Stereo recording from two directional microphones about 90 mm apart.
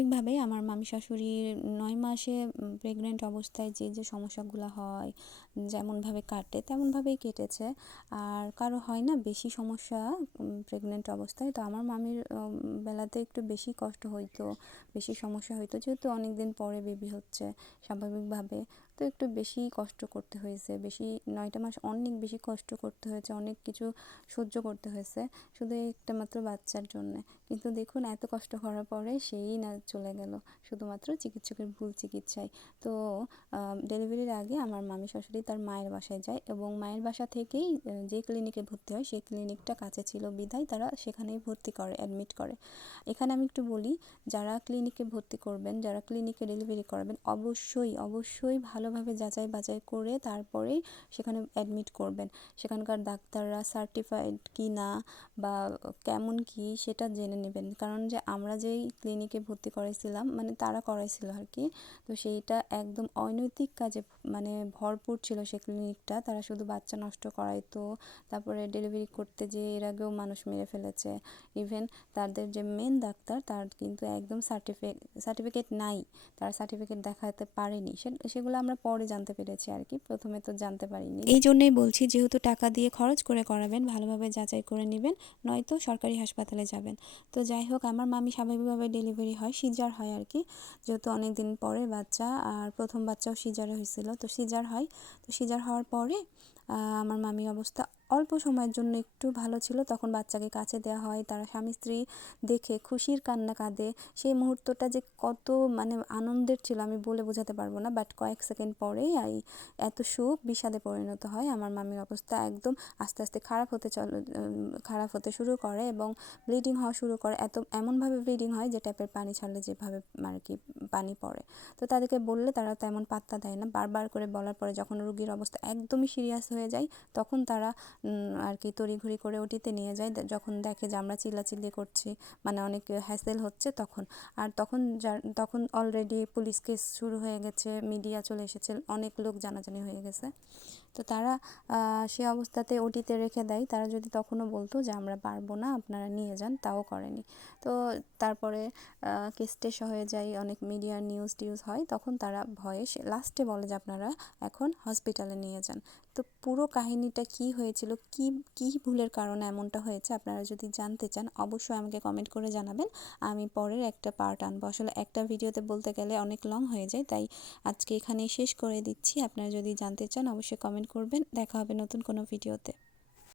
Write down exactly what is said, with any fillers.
ঠিকভাবে আমার মামি শাশুড়ির নয় মাসে প্রেগনেন্ট অবস্থায় যে যে সমস্যাগুলো হয় যেমনভাবে কাটে তেমনভাবেই কেটেছে। আর কারো হয় না বেশি সমস্যা প্রেগনেন্ট অবস্থায়, তো আমার মামির বেলাতে একটু বেশি কষ্ট হইতো, বেশি সমস্যা হইতো, যেহেতু অনেক দিন পরে বেবি হচ্ছে স্বাভাবিকভাবে, তো একটু বেশি কষ্ট করতে হয়েছে, বেশি নয়টা মাস অনেক বেশি কষ্ট করতে হয়েছে, অনেক কিছু সহ্য করতে হয়েছে শুধু একটা মাত্র বাচ্চার জন্য। কিন্তু দেখুন এত কষ্ট করার পরে সেই না চলে গেল শুধুমাত্র চিকিৎসকের ভুল চিকিৎসায়। তো ডেলিভারির আগে আমার মামি শাশুড়ি তার মায়ের বাসায় যায় এবং মায়ের বাসা থেকেই যে ক্লিনিকে ভর্তি হয় সেই ক্লিনিকটা কাছে ছিল বিধায় তারা সেখানেই ভর্তি করে, অ্যাডমিট করে। এখানে আমি একটু বলি, যারা ক্লিনিকে ভর্তি করবেন, যারা ক্লিনিকে ডেলিভারি করাবেন, অবশ্যই অবশ্যই ভালোভাবে যাচাই বাছাই করে তারপরেই সেখানে অ্যাডমিট করবেন। সেখানকার ডাক্তাররা সার্টিফাইড কি না বা কেমন কি সেটা জেনে নেবেন। কারণ যে আমরা যেই ক্লিনিকে ভর্তি করাইছিলাম, মানে তারা করাইছিল আর কি, তো সেইটা একদম অনৈতিক কাজে মানে ভরপুর ছিল সেই ক্লিনিকটা। তারা শুধু বাচ্চা নষ্ট করাইতো, তারপরে ডেলিভারি করতে যে এর আগেও মানুষ মেরে ফেলেছে। ইভেন তাদের যে মেন ডাক্তার তার কিন্তু একদম সার্টিফিকেট সার্টিফিকেট নাই, তারা সার্টিফিকেট দেখাতে পারেনি। সেগুলো আমরা পরে জানতে পেরেছি আর কি, প্রথমে তো জানতে পারিনি। এই জন্যই বলছি, যেহেতু টাকা দিয়ে খরচ করে করাবেন ভালোভাবে যাচাই করে নেবেন, নয়তো সরকারি হাসপাতালে যাবেন। তো যাই হোক, আমার মামি স্বাভাবিকভাবে ডেলিভারি হয়, সিজার হয় আর কি, যেহেতু অনেক দিন পরে বাচ্চা, আর প্রথম বাচ্চাও সিজারে হয়েছিল, তো সিজার হয়। তো সিজার হওয়ার পরে আমার মামির অবস্থা অল্প সময়ের জন্য একটু ভালো ছিল, তখন বাচ্চাকে কাছে দেওয়া হয়, তারা স্বামী স্ত্রী দেখে খুশির কান্না কাঁদে। সেই মুহূর্তটা যে কত মানে আনন্দের ছিল আমি বলে বোঝাতে পারবো না, বাট কয়েক সেকেন্ড পরেই এই এত সুখ বিষাদে পরিণত হয়। আমার মামির অবস্থা একদম আস্তে আস্তে খারাপ হতে চল খারাপ হতে শুরু করে এবং ব্লিডিং হওয়া শুরু করে। এত এমনভাবে ব্লিডিং হয় যে ট্যাপের পানি ছাড়লে যেভাবে আর কি পানি পড়ে। তো তাদেরকে বললে তারা তেমন পাত্তা দেয় না, বারবার করে বলার পরে যখন রোগীর অবস্থা একদমই সিরিয়াস হয়ে যায় তখন তারা আর কি তড়িঘড়ি করে ওটিতে নিয়ে যায়। যখন দেখে যে আমরা চিল্লাচিল্লি করছি, মানে অনেক হ্যাসেল হচ্ছে তখন, আর তখন তখন অলরেডি পুলিশ কেস শুরু হয়ে গেছে, মিডিয়া চলে এসেছে, অনেক লোক জানাজানি হয়ে গেছে। তো তারা সে অবস্থাতে ওটিতে রেখে দেয়। তারা যদি তখনও বলতো যে আমরা পারবো না, আপনারা নিয়ে যান, তাও করেনি। তো তারপরে কেস টেস হয়ে যায়, অনেক মিডিয়া নিউজ টিউজ হয়, তখন তারা ভয়ে লাস্টে বলে যে আপনারা এখন হসপিটালে নিয়ে যান। তো পুরো কাহিনীটা কি হয়েছিল, কি কি ভুলের কারণে এমনটা হয়েছে আপনারা যদি জানতে চান অবশ্যই আমাকে কমেন্ট করে জানাবেন, আমি পরের একটা পার্ট আনবো। আসলে একটা ভিডিওতে বলতে গেলে অনেক লং হয়ে যায়, তাই আজকে এখানেই শেষ করে দিচ্ছি। আপনারা যদি জানতে চান অবশ্যই কমেন্ট করবেন। দেখা হবে নতুন কোনো ভিডিওতে।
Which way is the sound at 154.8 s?
25° left (ahead or behind).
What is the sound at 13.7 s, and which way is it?
Speech, 20° left (ahead or behind).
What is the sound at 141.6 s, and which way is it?
A woman's voice, 25° left (ahead or behind).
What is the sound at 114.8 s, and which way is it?
A woman's voice, 35° left (ahead or behind).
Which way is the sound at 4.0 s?
35° left (ahead or behind).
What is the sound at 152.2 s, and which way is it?
A woman's voice, 20° left (ahead or behind).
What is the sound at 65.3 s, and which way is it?
Speech, 10° left (ahead or behind).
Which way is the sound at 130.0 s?
20° left (ahead or behind).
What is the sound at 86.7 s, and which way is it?
Speech, 90° left.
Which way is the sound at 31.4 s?
10° left (ahead or behind).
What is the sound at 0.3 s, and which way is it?
Speech, 90° left.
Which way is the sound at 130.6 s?
30° left (ahead or behind).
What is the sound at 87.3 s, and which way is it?
Speech, 60° left (ahead or behind).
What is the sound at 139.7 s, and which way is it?
A woman's voice, 30° left (ahead or behind).